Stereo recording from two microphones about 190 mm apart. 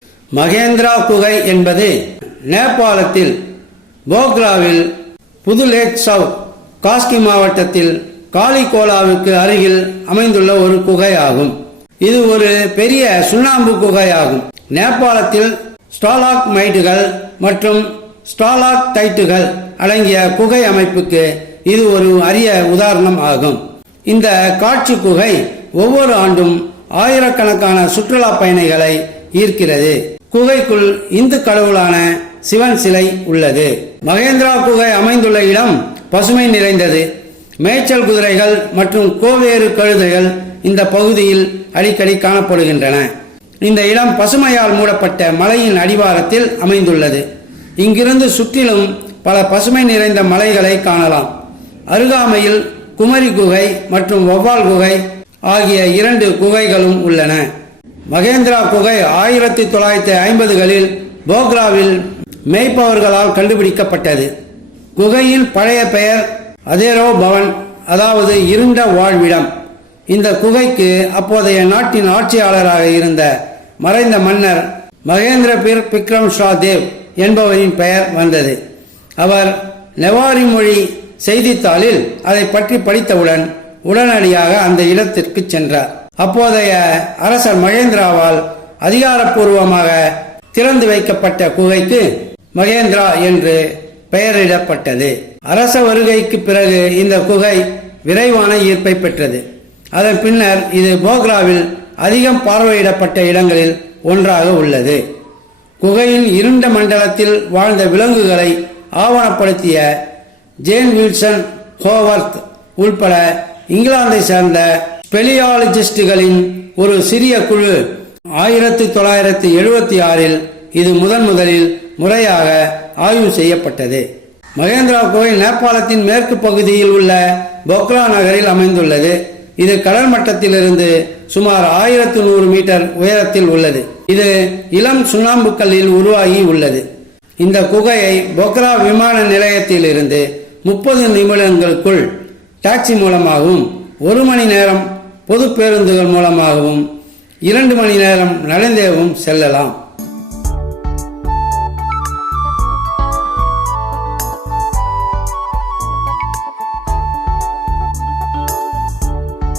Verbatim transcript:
மகேந்திரா குகை என்பது நேபாளத்தில் போக்ராவில் புது லேக் சவ் காஸ்கி மாவட்டத்தில் காலிகோலாவுக்கு அருகில் அமைந்துள்ள ஒரு குகை ஆகும். இது ஒரு பெரிய சுண்ணாம்பு குகை ஆகும். நேபாளத்தில் ஸ்டாலாக்மைட்டுகள் மற்றும் ஸ்டாலாக்டைட்டுகள் அடங்கிய குகை அமைப்புக்கு இது ஒரு அரிய உதாரணம் ஆகும். இந்த காட்சி குகை ஒவ்வொரு ஆண்டும் ஆயிரக்கணக்கான சுற்றுலா பயணிகளை ஈர்க்கிறது. குகைக்குள் இந்து கடவுளான சிவன் சிலை உள்ளது. மகேந்திரா குகை அமைந்துள்ள இடம் பசுமை நிறைந்தது. மேய்ச்சல் குதிரைகள் மற்றும் கோவேறு கழுதைகள் இந்த பகுதியில் அடிக்கடி காணப்படுகின்றன. இந்த இடம் பசுமையால் மூடப்பட்ட மலையின் அடிவாரத்தில் அமைந்துள்ளது. இங்கிருந்து சுற்றிலும் பல பசுமை நிறைந்த மலைகளை காணலாம். அருகாமையில் குமரி குகை மற்றும் வவ்வால் குகை ஆகிய இரண்டு குகைகளும் உள்ளன. மகேந்திரா குகை ஆயிரத்தி தொள்ளாயிரத்தி ஐம்பதுகளில் போக்ராவில் மேய்ப்பவர்களால் கண்டுபிடிக்கப்பட்டது. குகையின் பழைய பெயர் அதேரோ பவன், அதாவது இருண்ட வாழ்விடம். இந்த குகைக்கு அப்போதைய நாட்டின் ஆட்சியாளராக இருந்த மறைந்த மன்னர் மகேந்திர பிர் பிக்ரம் ஷா தேவ் என்பவரின் பெயர் வந்தது. அவர் நெவாரி மொழி செய்தித்தாளில் அதை பற்றி படித்தவுடன் உடனடியாக அந்த இடத்திற்கு சென்றார். அப்போதைய அரசர் மகேந்திராவால் அதிகாரப்பூர்வமாக திறந்து வைக்கப்பட்ட குகைக்கு மகேந்திரா என்று பெயரிடப்பட்டது. அரச வருகைக்கு பிறகு இந்த குகை விரைவான ஈர்ப்பை பெற்றது. அதன் பின்னர் இது போக்ராவில் அதிகம் பார்வையிடப்பட்ட இடங்களில் ஒன்றாக உள்ளது. குகையின் இருண்ட மண்டலத்தில் வாழ்ந்த விலங்குகளை ஆவணப்படுத்திய ஜேன் வில்சன் ஹோவர்த் உள்பட இங்கிலாந்தை சேர்ந்த ஸ்பெலியாலஜிஸ்டுகளின் ஒரு சிறிய குழு ஆயிரத்தி தொள்ளாயிரத்தி எழுபத்தி ஆறில் இது முதன் முதலில் முறையாக ஆய்வு செய்யப்பட்டது. மகேந்திரா குகை நேபாளத்தின் மேற்கு பகுதியில் உள்ள போக்ரா நகரில் அமைந்துள்ளது. இது கடல் மட்டத்திலிருந்து சுமார் ஆயிரத்தி நூறு மீட்டர் உயரத்தில் உள்ளது. இது இளம் சுண்ணாம்பு கல்லில் உருவாகி உள்ளது. இந்த குகையை போக்ரா விமான நிலையத்தில் இருந்து முப்பது நிமிடங்களுக்குள் டாக்ஸி மூலமாகவும் ஒரு மணி நேரம் பொது பேருந்துகள் மூலமாகவும் இரண்டு மணி நேரம் நடந்தேவும் செல்லலாம்.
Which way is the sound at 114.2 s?
45° left (ahead or behind).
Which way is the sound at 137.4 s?
45° left (ahead or behind).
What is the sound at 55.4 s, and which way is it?
A man's voice, 50° left (ahead or behind).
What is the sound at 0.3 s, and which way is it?
A man's voice, 45° left (ahead or behind).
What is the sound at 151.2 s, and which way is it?
Music, centre (ahead or behind).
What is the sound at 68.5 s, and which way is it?
A man's voice, 45° left (ahead or behind).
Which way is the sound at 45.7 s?
50° left (ahead or behind).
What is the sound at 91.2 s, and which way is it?
A man's voice, 45° left (ahead or behind).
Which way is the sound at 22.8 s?
45° left (ahead or behind).